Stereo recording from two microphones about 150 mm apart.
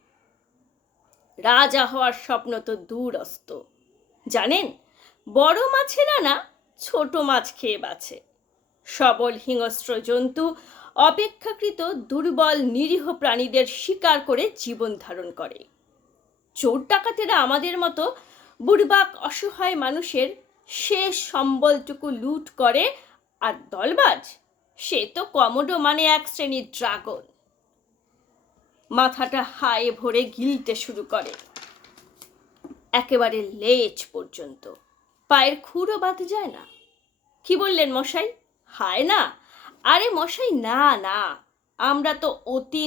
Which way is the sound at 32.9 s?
10° left (ahead or behind).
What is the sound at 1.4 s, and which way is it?
Speech, 5° left (ahead or behind).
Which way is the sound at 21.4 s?
10° left (ahead or behind).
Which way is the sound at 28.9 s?
10° left (ahead or behind).